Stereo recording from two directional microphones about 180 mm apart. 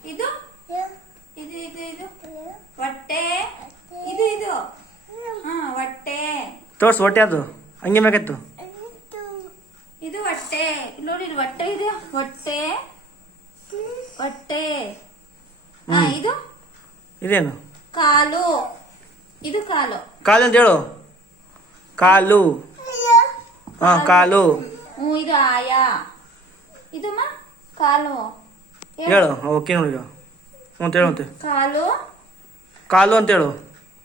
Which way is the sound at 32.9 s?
5° left (ahead or behind).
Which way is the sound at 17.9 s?
25° left (ahead or behind).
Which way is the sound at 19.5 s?
25° left (ahead or behind).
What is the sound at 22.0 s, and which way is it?
Speech, 10° left (ahead or behind).